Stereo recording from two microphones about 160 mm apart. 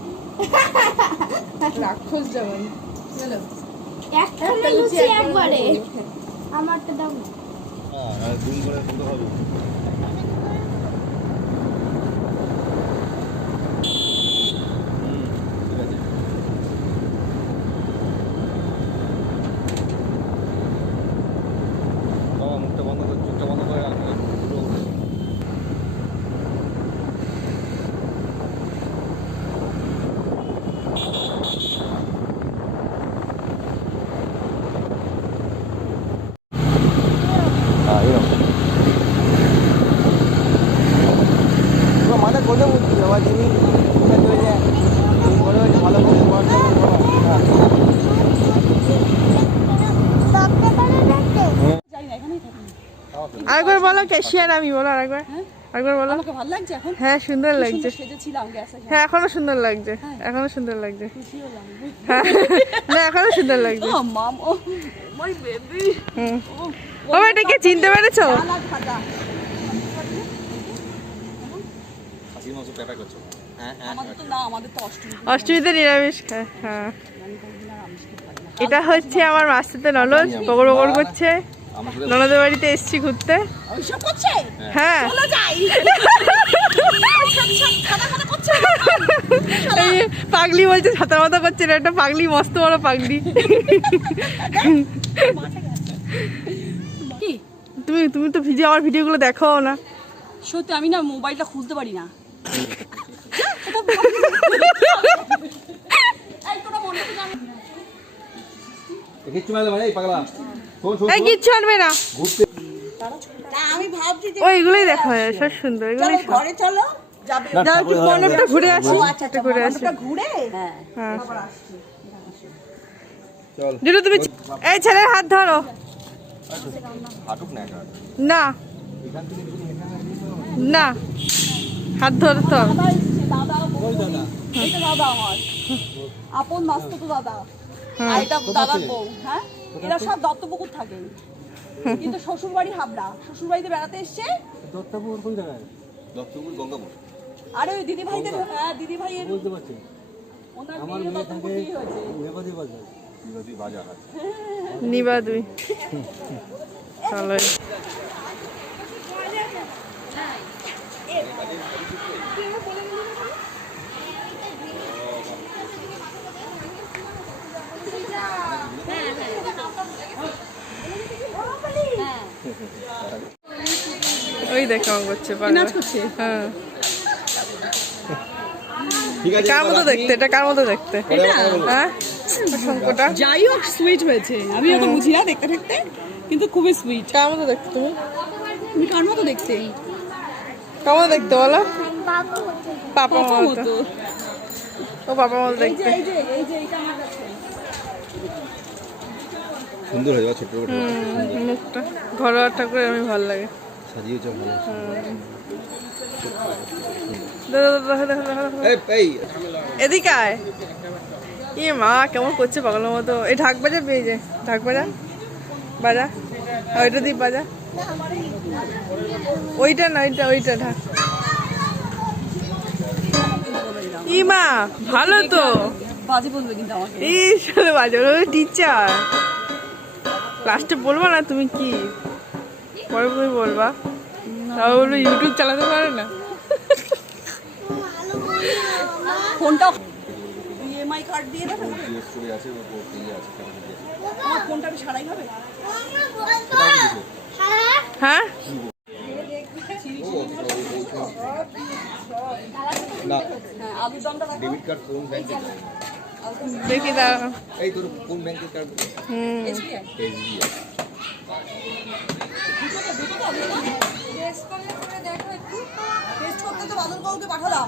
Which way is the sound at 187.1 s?
30° right (ahead or behind).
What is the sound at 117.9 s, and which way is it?
Speech, 40° left (ahead or behind).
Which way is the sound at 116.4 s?
45° right (ahead or behind).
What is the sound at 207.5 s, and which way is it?
Speech, 10° right (ahead or behind).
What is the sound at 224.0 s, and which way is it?
Speech, 15° right (ahead or behind).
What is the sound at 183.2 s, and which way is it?
A woman's voice, 70° left (ahead or behind).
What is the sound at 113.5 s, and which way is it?
A woman's voice, 45° right (ahead or behind).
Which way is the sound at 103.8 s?
5° right (ahead or behind).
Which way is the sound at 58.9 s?
15° right (ahead or behind).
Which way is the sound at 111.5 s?
5° left (ahead or behind).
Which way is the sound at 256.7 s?
10° right (ahead or behind).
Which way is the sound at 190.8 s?
20° right (ahead or behind).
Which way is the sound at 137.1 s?
Centre (ahead or behind).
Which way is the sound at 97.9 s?
5° right (ahead or behind).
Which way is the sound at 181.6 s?
20° right (ahead or behind).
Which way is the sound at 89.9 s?
Centre (ahead or behind).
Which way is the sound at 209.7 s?
5° right (ahead or behind).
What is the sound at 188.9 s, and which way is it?
Speech, 75° left (ahead or behind).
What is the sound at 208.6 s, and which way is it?
A man's voice, 90° right.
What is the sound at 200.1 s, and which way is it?
Speech, 90° right.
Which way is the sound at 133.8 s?
25° left (ahead or behind).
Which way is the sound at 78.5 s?
5° right (ahead or behind).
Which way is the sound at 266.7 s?
20° left (ahead or behind).